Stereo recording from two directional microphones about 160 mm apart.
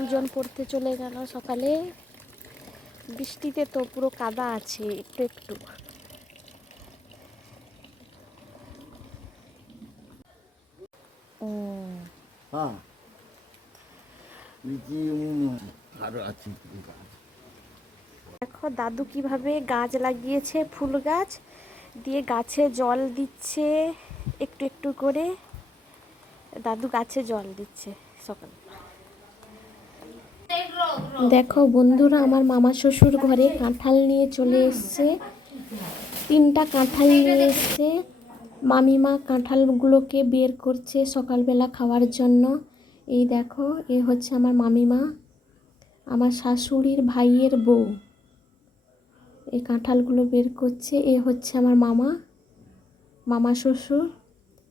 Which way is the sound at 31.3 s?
40° left (ahead or behind).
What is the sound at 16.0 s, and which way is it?
Speech, 85° right.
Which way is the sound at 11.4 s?
5° right (ahead or behind).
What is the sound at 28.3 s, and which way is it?
Speech, 5° right (ahead or behind).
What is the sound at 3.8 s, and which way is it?
Speech, 10° right (ahead or behind).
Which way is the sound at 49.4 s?
25° left (ahead or behind).